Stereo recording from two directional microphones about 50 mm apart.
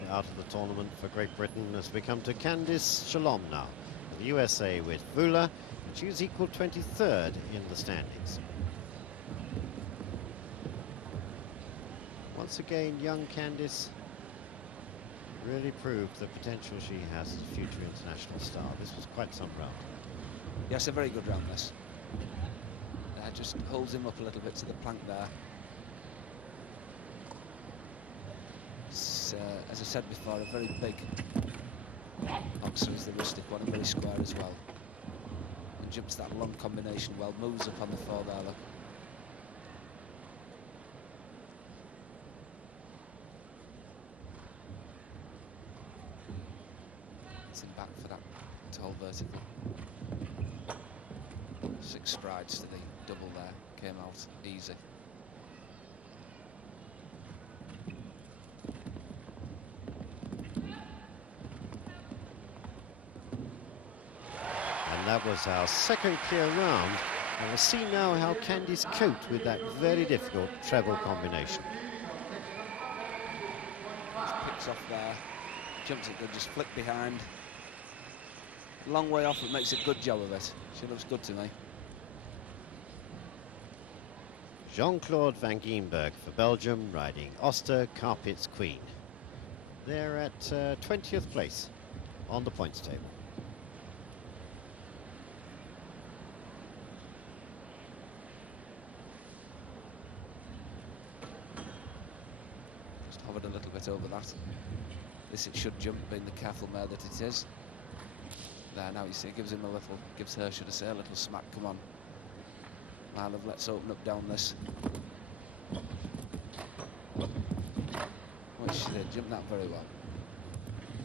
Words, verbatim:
out of the tournament for Great Britain as we come to Candice Shalom now. The U S A with Vula, and she's equal twenty-third in the standings. Once again, young Candice really proved the potential she has as a future international star. This was quite some round. Yes, a very good round, this. That just holds him up a little bit to the plank there. It's, uh, as I said before, a very big boxer is the rustic one, and very square as well. And jumps that long combination well, moves up on the floor there, look. It's him back for that tall vertical. Six strides to the double there, came out easy. And that was our second clear round. And we'll see now how Candice coped with that very difficult treble combination. Just picks off there, jumps it good, just flick behind. Long way off, but makes a good job of it. She looks good to me. Jean-Claude Van Geenberg for Belgium, riding Oster Carpet's Queen. They're at uh, twentieth place on the points table. Just hovered a little bit over that. This it should jump, being the careful mare that it is. There, now you see, it gives him a little, gives her, should I say, a little smack. Come on, my love, let's open up down this. What she did, jumped that very well.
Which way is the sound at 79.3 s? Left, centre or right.
Right.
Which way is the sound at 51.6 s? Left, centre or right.
Right.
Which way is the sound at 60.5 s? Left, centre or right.
Right.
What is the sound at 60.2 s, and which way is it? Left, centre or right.
Clip-clop, right.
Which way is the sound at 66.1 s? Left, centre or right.
Right.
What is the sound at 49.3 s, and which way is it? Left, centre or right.
Clip-clop, right.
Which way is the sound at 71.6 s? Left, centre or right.
Right.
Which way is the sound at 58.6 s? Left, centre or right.
Right.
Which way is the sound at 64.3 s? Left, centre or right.
Right.